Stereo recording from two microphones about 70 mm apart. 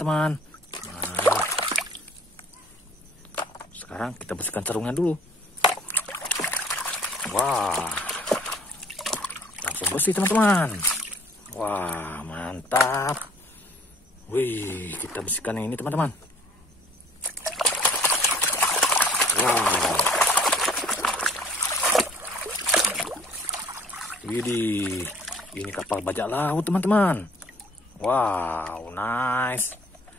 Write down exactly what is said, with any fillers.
teman. Nah, sekarang kita bersihkan sarungnya dulu. Wah, langsung bersih teman-teman. Wah, mantap. Wih, kita bersihkan yang ini teman-teman. Wow. Widih, ini kapal bajak laut teman-teman. Wow, nice.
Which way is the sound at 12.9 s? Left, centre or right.
Left.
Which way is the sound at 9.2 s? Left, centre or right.
Centre.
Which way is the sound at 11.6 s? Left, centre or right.
Left.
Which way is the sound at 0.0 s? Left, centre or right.
Centre.